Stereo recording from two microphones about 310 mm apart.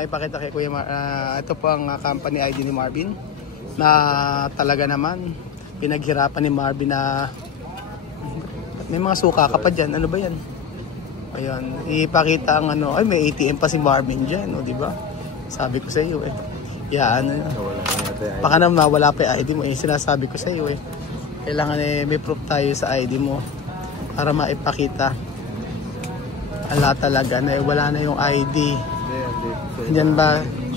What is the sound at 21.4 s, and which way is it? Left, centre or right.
Speech, centre.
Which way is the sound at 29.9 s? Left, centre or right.
Centre.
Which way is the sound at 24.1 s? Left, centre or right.
Left.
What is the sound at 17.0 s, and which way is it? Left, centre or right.
Speech, left.